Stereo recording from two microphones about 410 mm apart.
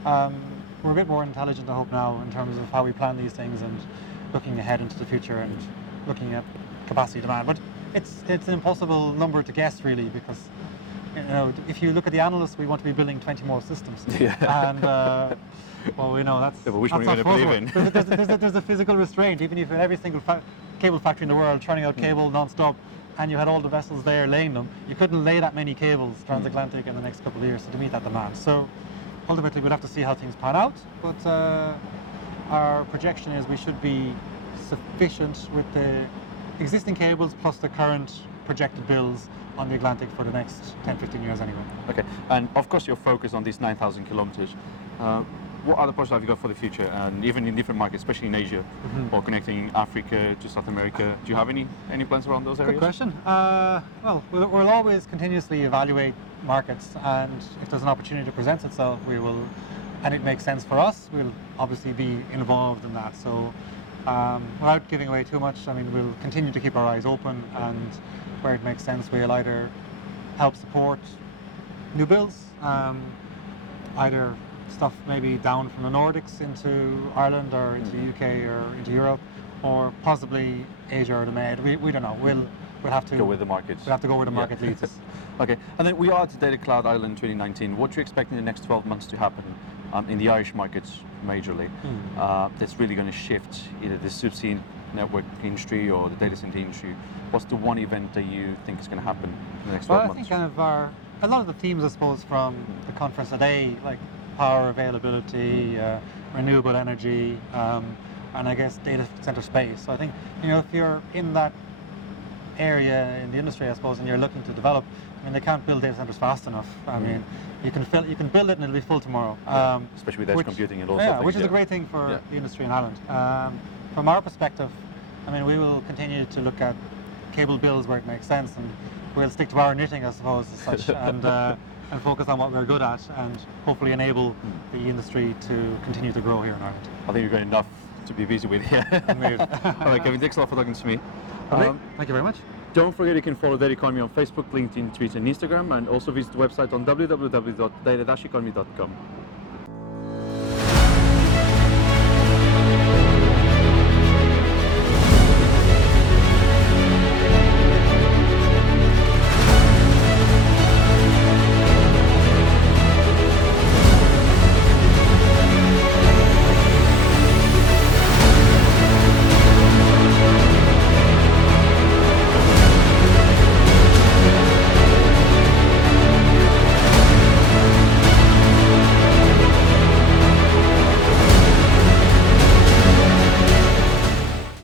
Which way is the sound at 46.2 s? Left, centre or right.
Left.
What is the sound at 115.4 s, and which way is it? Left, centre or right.
Speech, right.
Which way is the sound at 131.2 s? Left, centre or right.
Right.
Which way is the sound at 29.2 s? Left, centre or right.
Right.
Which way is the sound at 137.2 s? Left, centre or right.
Left.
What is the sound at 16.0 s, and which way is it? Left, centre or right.
Speech, right.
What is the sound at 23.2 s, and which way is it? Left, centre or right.
Speech, right.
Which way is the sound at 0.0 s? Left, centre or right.
Right.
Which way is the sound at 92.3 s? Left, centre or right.
Left.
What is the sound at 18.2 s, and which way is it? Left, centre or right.
Speech, right.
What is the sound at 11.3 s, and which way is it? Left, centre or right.
Speech, right.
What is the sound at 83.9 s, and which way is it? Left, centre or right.
Speech, right.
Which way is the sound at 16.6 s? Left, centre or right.
Left.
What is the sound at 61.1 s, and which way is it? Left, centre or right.
Speech, right.